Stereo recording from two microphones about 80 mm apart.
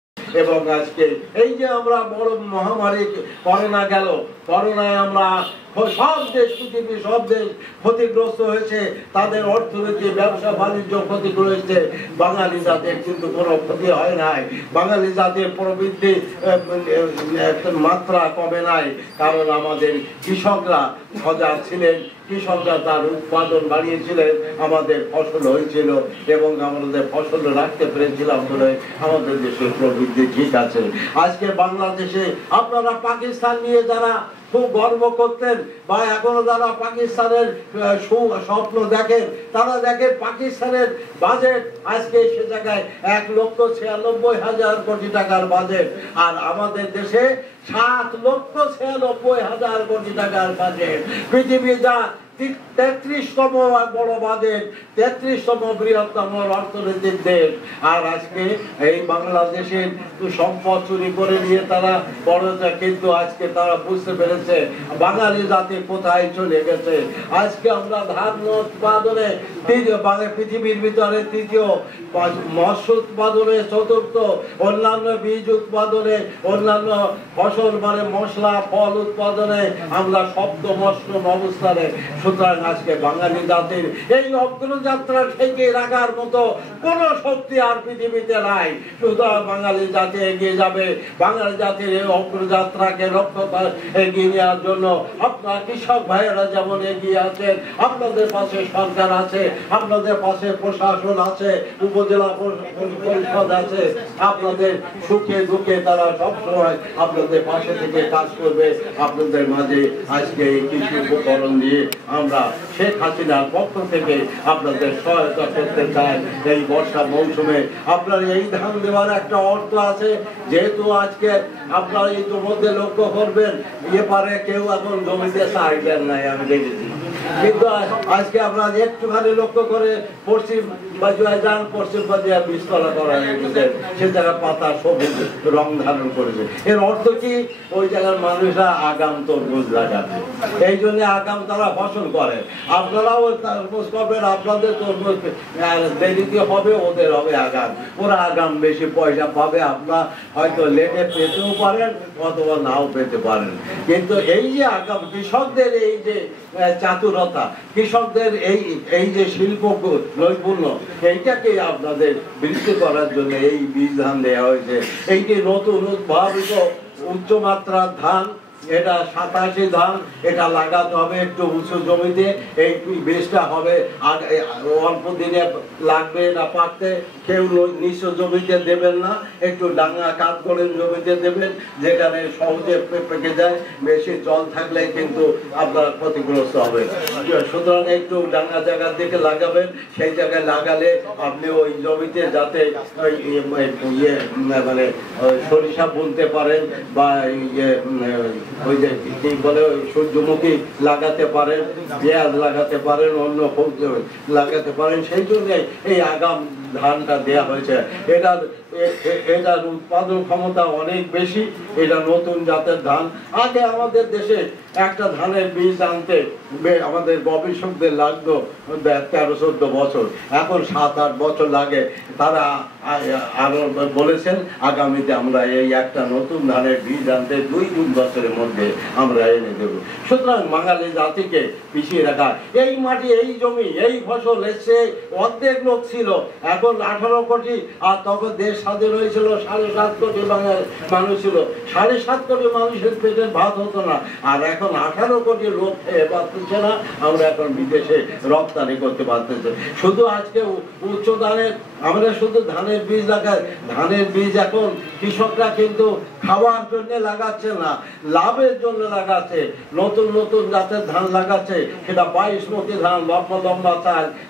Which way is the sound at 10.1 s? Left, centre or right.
Left.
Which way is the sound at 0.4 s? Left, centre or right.
Centre.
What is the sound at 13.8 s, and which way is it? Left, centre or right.
A man's voice, centre.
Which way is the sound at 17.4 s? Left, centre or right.
Left.